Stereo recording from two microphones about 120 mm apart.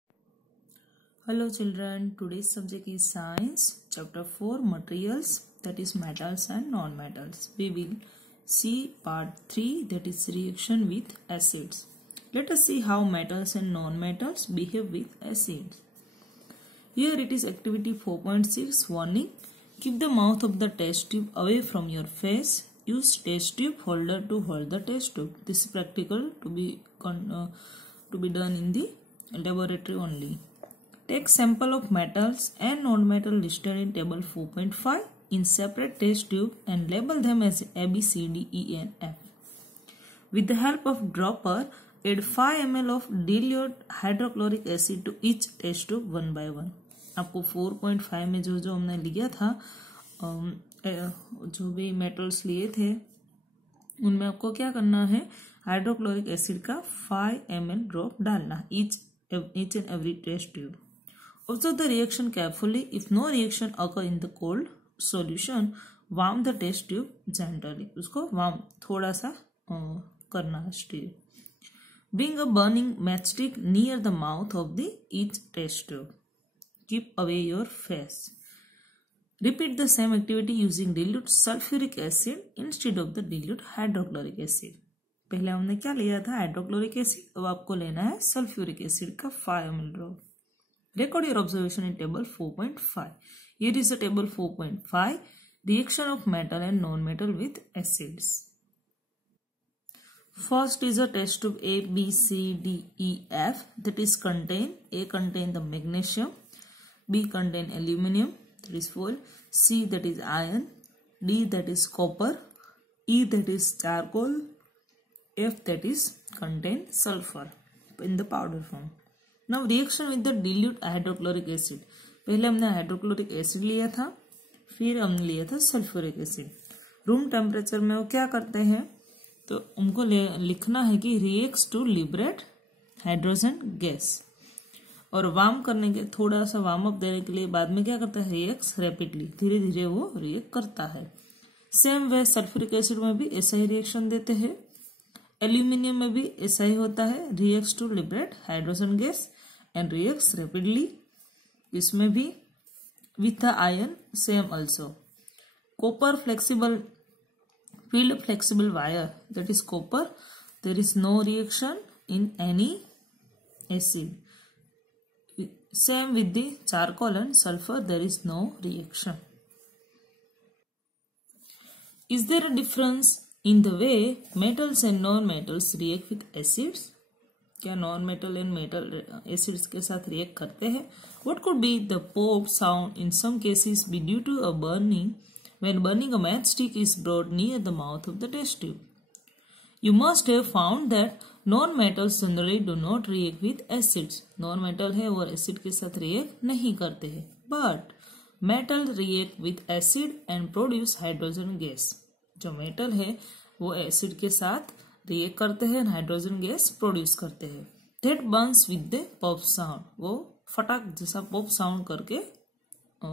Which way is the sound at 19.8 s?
65° left (ahead or behind).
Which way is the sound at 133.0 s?
65° left (ahead or behind).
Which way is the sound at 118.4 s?
15° left (ahead or behind).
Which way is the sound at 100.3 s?
35° left (ahead or behind).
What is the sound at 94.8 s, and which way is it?
Speech, 25° left (ahead or behind).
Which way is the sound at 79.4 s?
25° left (ahead or behind).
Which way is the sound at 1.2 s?
25° left (ahead or behind).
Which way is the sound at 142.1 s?
45° left (ahead or behind).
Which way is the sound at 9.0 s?
40° left (ahead or behind).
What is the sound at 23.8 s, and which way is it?
Speech, 40° left (ahead or behind).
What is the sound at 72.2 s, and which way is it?
Speech, 25° left (ahead or behind).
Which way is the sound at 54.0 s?
20° left (ahead or behind).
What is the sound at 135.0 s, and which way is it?
Speech, 50° left (ahead or behind).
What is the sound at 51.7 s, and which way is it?
Speech, 35° left (ahead or behind).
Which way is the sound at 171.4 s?
50° left (ahead or behind).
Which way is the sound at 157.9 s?
40° left (ahead or behind).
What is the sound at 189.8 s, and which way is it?
Speech, 50° left (ahead or behind).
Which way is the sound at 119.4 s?
30° left (ahead or behind).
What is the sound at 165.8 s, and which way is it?
A woman's voice, 40° left (ahead or behind).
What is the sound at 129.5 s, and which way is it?
Speech, 55° left (ahead or behind).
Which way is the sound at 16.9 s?
35° left (ahead or behind).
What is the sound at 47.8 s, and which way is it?
Speech, 35° left (ahead or behind).